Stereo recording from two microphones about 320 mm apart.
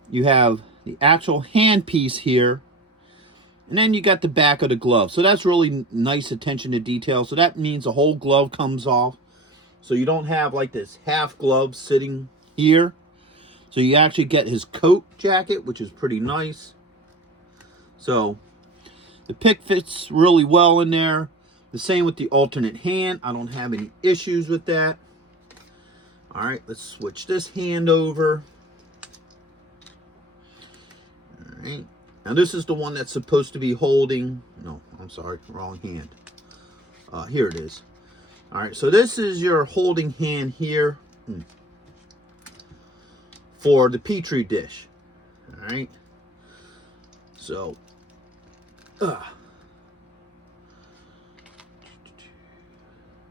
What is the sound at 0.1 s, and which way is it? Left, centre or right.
Speech, centre.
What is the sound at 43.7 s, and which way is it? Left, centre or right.
Speech, centre.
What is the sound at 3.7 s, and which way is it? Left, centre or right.
Speech, centre.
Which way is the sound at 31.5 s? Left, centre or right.
Centre.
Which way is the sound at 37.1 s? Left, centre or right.
Centre.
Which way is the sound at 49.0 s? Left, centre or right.
Centre.